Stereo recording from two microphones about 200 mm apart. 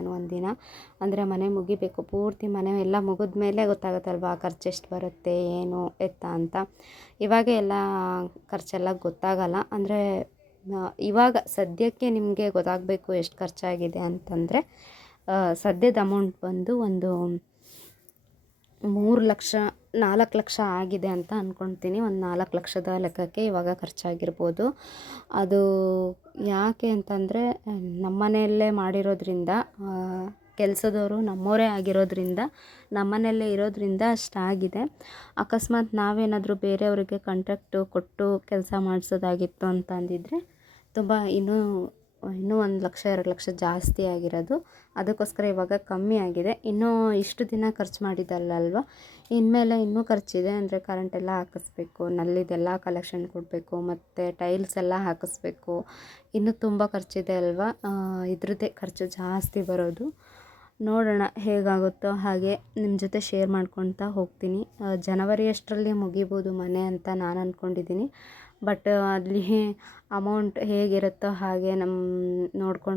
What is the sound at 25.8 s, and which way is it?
Speech, 45° right (ahead or behind).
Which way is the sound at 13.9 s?
20° left (ahead or behind).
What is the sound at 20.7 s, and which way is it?
A woman's voice, 10° left (ahead or behind).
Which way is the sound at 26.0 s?
20° right (ahead or behind).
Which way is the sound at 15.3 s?
Centre (ahead or behind).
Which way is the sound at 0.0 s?
10° left (ahead or behind).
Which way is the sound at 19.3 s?
30° left (ahead or behind).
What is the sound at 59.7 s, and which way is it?
A woman's voice, 5° left (ahead or behind).